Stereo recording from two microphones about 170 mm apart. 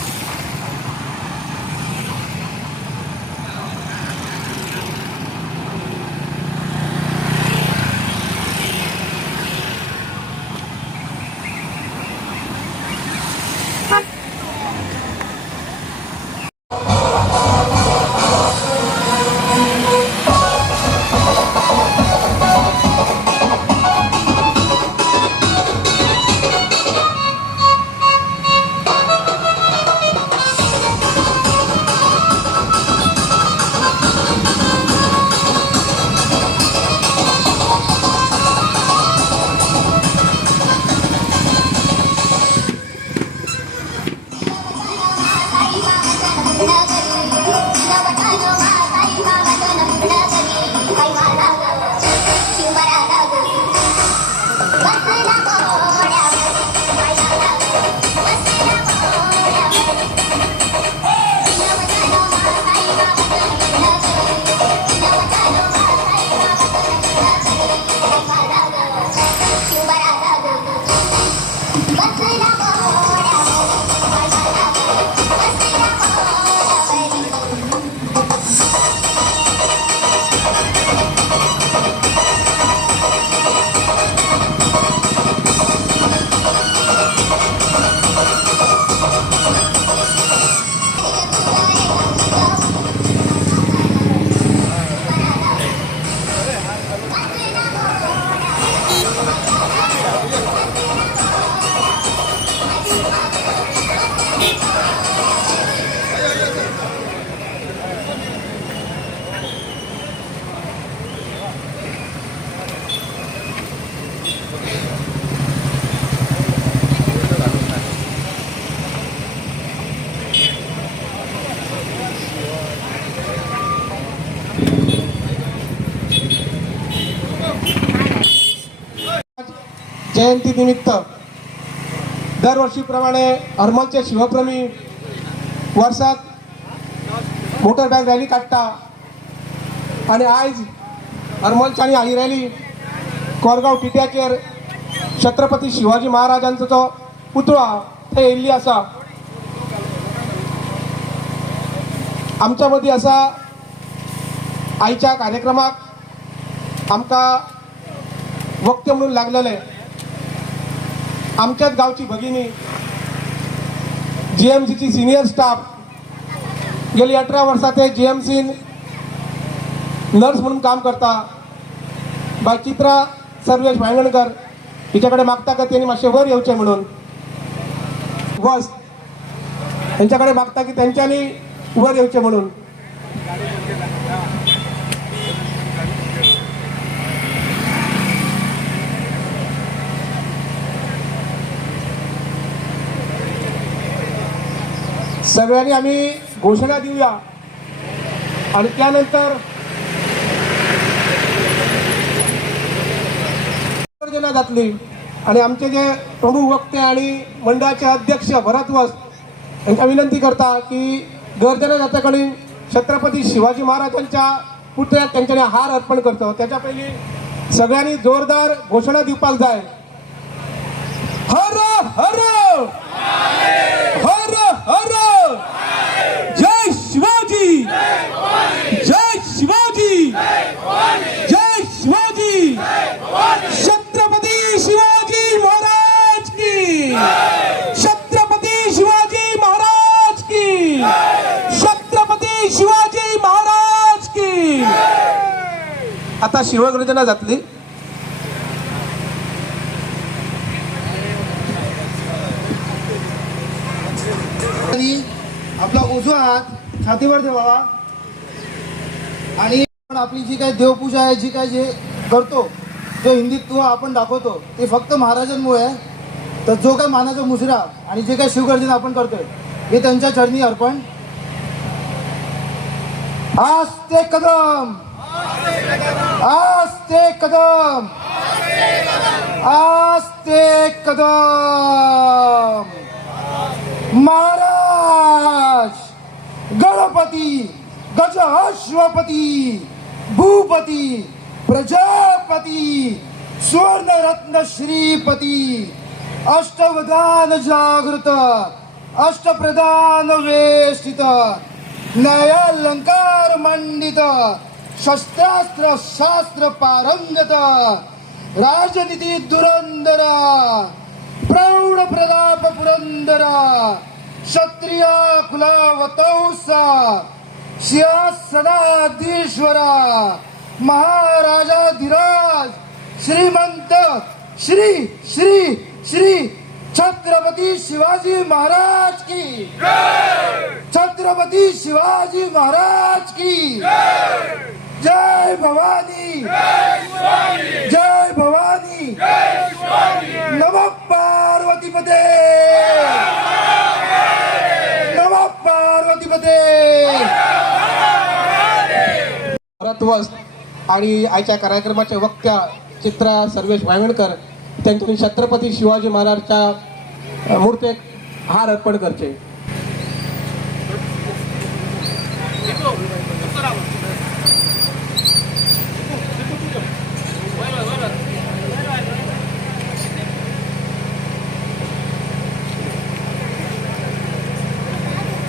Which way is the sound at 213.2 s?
30° left (ahead or behind).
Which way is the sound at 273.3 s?
30° left (ahead or behind).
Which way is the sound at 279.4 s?
35° left (ahead or behind).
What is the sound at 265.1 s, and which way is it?
A man's voice, 35° left (ahead or behind).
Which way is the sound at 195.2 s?
30° left (ahead or behind).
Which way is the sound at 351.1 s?
55° left (ahead or behind).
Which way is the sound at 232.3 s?
75° right (ahead or behind).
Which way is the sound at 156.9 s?
15° left (ahead or behind).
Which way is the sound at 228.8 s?
65° right (ahead or behind).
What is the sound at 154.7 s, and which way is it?
Speech, 35° left (ahead or behind).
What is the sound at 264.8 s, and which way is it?
A man's voice, 55° left (ahead or behind).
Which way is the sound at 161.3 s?
40° left (ahead or behind).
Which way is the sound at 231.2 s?
75° right (ahead or behind).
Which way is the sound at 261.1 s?
30° left (ahead or behind).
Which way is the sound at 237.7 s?
65° right (ahead or behind).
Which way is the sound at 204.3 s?
30° left (ahead or behind).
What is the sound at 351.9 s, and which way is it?
Speech, 60° left (ahead or behind).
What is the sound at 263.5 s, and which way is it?
A man's voice, 30° left (ahead or behind).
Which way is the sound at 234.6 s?
70° right (ahead or behind).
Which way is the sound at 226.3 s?
60° right (ahead or behind).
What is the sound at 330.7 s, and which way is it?
Speech, 55° left (ahead or behind).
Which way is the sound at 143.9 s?
15° left (ahead or behind).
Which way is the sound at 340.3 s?
55° left (ahead or behind).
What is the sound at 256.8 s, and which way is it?
Speech, 55° left (ahead or behind).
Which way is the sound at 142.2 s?
40° left (ahead or behind).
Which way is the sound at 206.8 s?
55° left (ahead or behind).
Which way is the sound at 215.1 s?
30° left (ahead or behind).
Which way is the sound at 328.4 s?
55° left (ahead or behind).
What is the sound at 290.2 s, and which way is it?
Vehicle, 30° left (ahead or behind).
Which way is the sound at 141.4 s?
20° left (ahead or behind).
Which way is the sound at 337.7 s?
55° left (ahead or behind).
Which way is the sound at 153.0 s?
35° left (ahead or behind).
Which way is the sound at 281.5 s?
30° left (ahead or behind).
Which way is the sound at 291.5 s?
45° left (ahead or behind).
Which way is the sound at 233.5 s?
75° right (ahead or behind).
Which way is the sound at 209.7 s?
50° left (ahead or behind).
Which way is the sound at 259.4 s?
55° left (ahead or behind).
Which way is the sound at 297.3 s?
35° left (ahead or behind).